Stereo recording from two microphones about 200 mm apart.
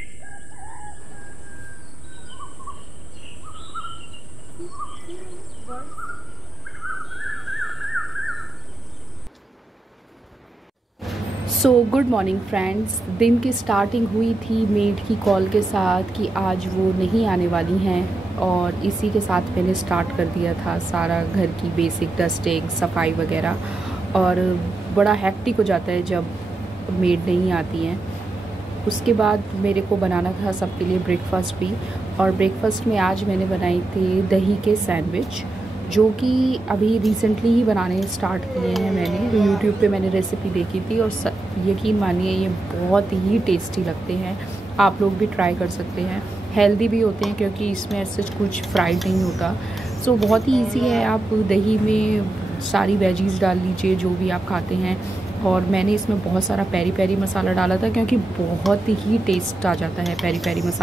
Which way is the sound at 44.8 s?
Centre (ahead or behind).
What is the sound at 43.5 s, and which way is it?
A woman's voice, centre (ahead or behind).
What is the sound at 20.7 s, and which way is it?
A woman's voice, 5° right (ahead or behind).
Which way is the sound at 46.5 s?
Centre (ahead or behind).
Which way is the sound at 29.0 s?
Centre (ahead or behind).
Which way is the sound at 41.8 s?
Centre (ahead or behind).